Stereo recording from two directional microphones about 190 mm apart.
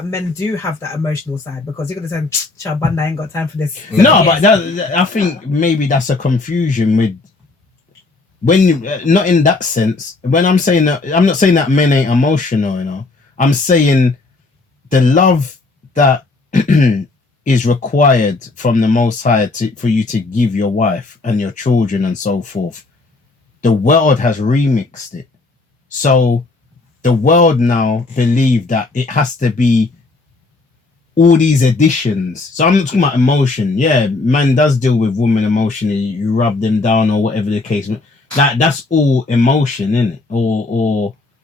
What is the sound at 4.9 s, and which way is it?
Speech, 45° left (ahead or behind).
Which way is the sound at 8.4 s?
45° left (ahead or behind).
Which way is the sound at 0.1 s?
15° left (ahead or behind).